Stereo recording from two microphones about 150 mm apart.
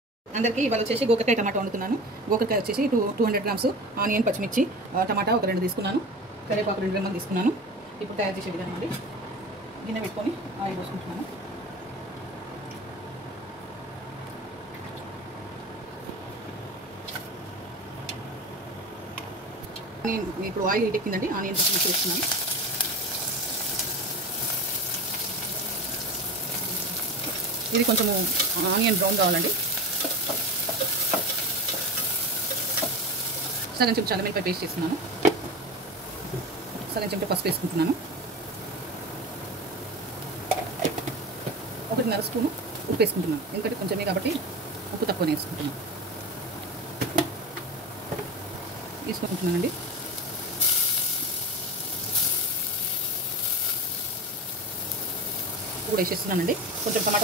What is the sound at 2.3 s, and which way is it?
Speech, 85° right.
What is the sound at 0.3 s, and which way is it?
Speech, 50° right (ahead or behind).